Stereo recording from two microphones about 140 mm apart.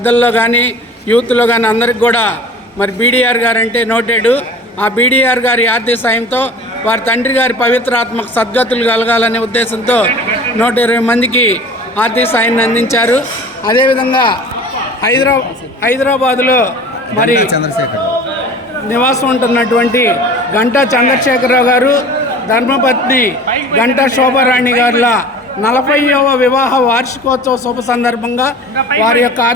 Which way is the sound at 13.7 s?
35° left (ahead or behind).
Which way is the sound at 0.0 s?
15° left (ahead or behind).